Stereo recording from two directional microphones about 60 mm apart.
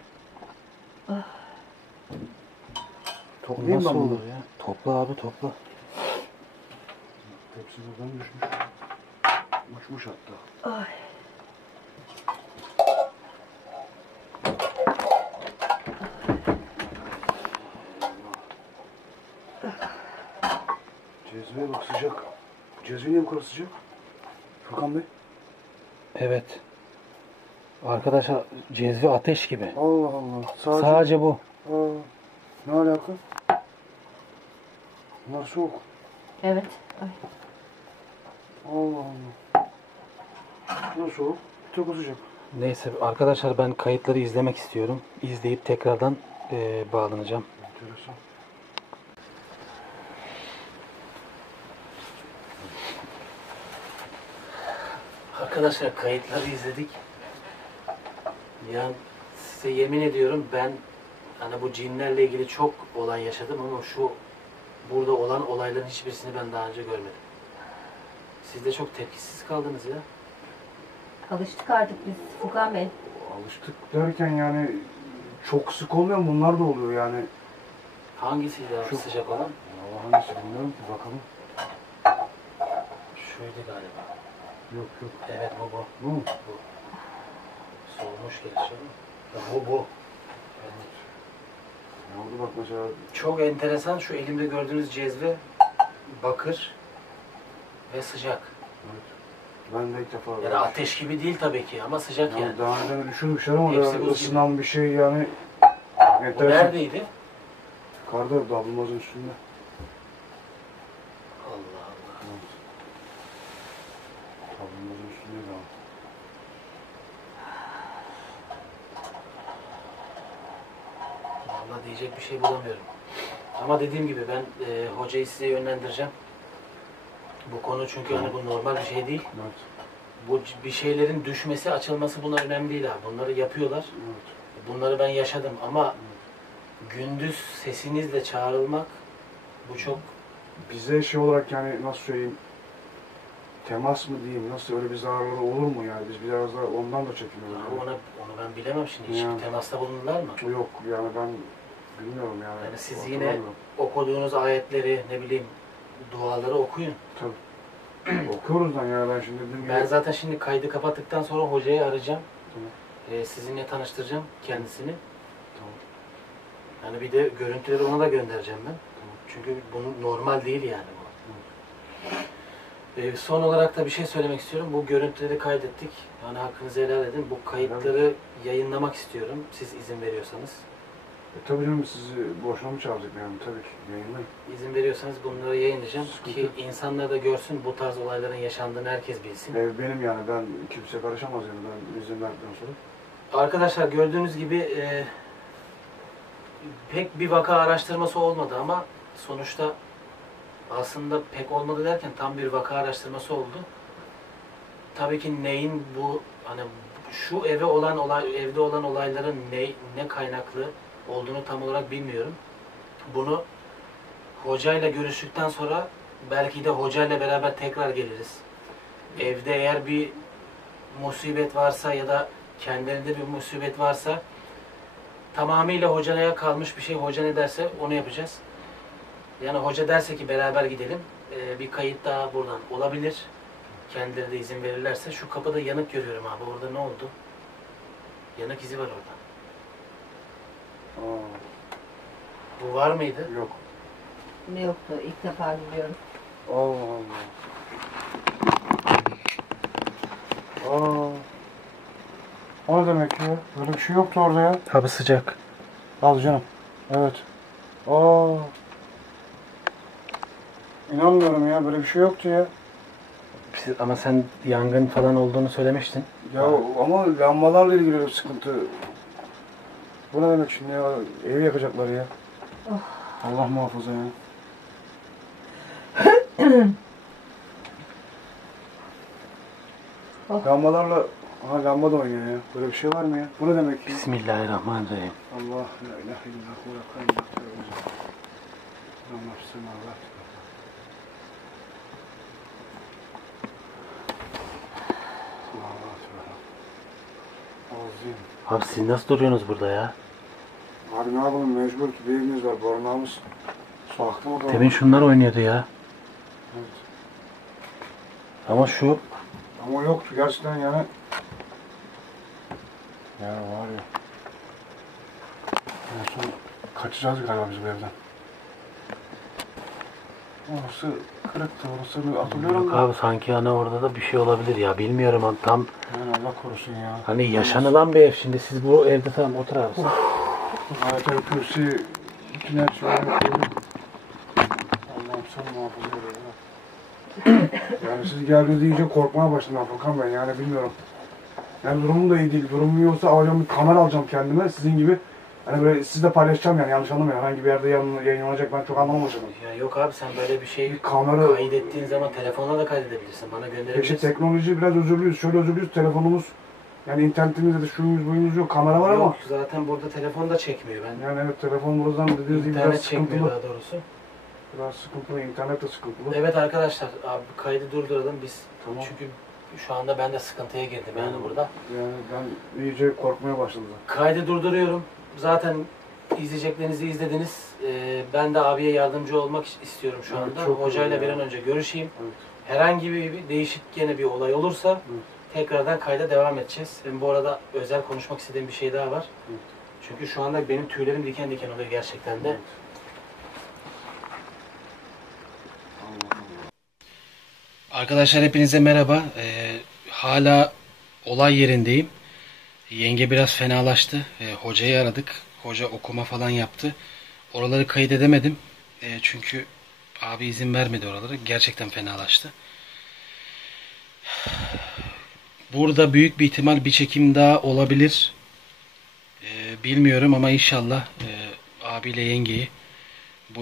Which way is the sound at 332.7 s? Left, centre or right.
Right.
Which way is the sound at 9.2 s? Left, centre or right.
Right.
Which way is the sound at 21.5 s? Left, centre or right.
Right.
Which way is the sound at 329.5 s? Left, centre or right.
Right.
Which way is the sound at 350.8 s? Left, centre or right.
Right.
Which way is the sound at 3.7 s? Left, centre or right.
Right.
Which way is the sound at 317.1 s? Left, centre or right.
Right.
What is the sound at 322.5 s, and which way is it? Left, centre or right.
Speech, right.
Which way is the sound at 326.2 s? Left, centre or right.
Right.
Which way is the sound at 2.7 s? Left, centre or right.
Right.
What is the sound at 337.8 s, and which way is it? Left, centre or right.
Speech, right.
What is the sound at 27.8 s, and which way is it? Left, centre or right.
Speech, right.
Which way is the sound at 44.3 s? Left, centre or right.
Right.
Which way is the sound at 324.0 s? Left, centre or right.
Right.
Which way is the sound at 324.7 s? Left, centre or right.
Left.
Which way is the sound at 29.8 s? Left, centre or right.
Right.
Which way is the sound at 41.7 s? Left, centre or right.
Right.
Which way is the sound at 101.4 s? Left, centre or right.
Right.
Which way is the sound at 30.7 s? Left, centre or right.
Right.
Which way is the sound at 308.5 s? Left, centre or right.
Right.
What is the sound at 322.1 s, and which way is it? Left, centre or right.
Speech, right.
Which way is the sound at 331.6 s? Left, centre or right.
Left.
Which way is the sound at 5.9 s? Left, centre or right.
Left.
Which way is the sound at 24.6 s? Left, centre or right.
Right.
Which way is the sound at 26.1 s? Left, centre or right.
Right.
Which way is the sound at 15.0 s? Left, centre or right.
Right.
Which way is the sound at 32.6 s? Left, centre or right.
Right.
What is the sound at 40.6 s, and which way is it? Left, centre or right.
Mechanisms, right.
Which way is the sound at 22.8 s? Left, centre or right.
Right.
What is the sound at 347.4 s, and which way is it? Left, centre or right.
A man's voice, right.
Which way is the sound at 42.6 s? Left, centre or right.
Right.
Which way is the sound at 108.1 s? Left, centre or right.
Right.